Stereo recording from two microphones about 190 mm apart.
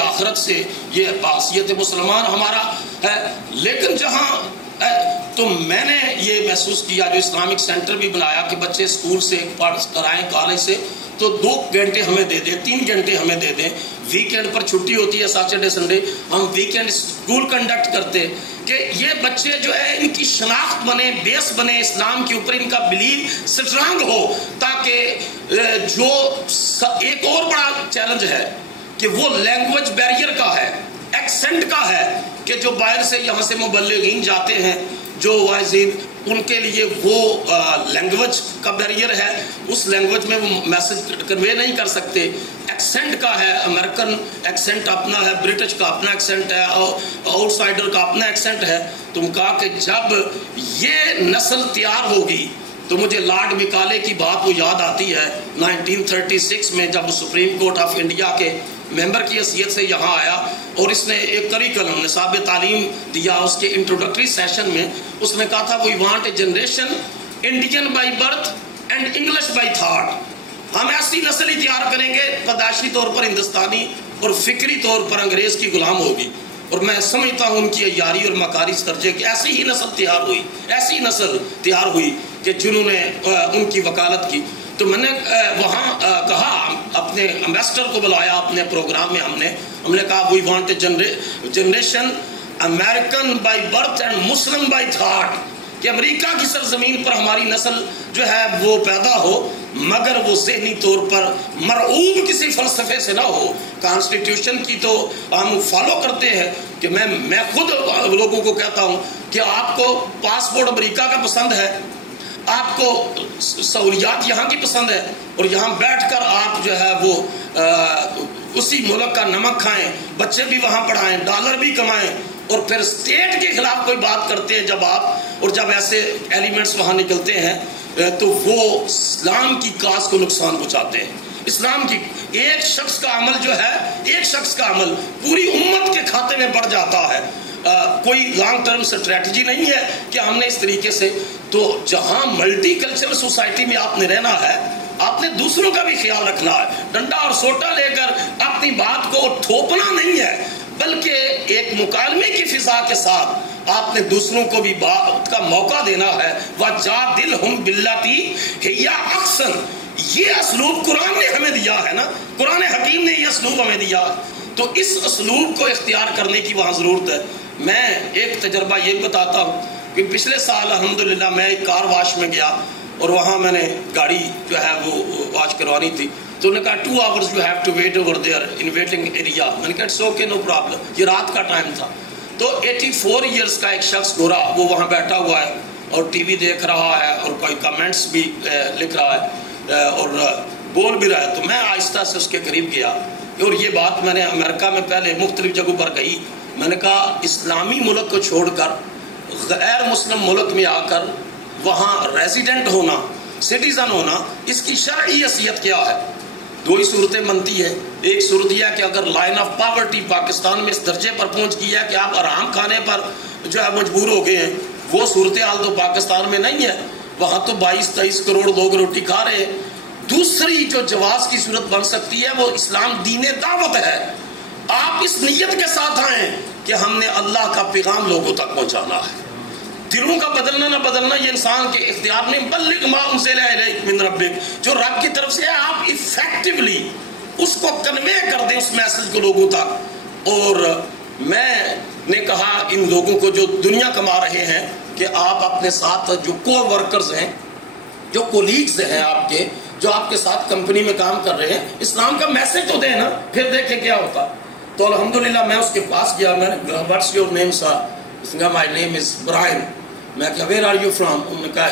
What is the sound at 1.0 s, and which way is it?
A man's voice, 50° left (ahead or behind).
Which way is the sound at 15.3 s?
50° left (ahead or behind).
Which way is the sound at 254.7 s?
60° left (ahead or behind).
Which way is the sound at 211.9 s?
60° left (ahead or behind).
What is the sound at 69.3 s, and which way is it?
A man's voice, 55° left (ahead or behind).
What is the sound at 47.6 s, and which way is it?
A man's voice, 55° left (ahead or behind).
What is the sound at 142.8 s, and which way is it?
A man's voice, 55° left (ahead or behind).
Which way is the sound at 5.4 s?
55° left (ahead or behind).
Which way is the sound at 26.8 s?
55° left (ahead or behind).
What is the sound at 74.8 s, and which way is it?
A man's voice, 55° left (ahead or behind).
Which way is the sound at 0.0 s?
50° left (ahead or behind).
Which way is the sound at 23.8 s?
55° left (ahead or behind).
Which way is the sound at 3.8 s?
50° left (ahead or behind).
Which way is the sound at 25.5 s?
55° left (ahead or behind).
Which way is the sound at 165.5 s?
55° left (ahead or behind).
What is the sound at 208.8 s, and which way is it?
A man's voice, 60° left (ahead or behind).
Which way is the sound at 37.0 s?
55° left (ahead or behind).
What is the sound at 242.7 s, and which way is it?
A man's voice, 90° left.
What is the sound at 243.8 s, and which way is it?
A man's voice, 25° left (ahead or behind).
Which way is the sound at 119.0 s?
60° left (ahead or behind).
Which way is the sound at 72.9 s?
55° left (ahead or behind).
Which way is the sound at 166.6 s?
55° left (ahead or behind).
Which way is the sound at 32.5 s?
55° left (ahead or behind).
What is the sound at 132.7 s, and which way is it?
A man's voice, 55° left (ahead or behind).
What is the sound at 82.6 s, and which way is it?
A man's voice, 60° left (ahead or behind).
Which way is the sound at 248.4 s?
65° left (ahead or behind).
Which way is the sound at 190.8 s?
55° left (ahead or behind).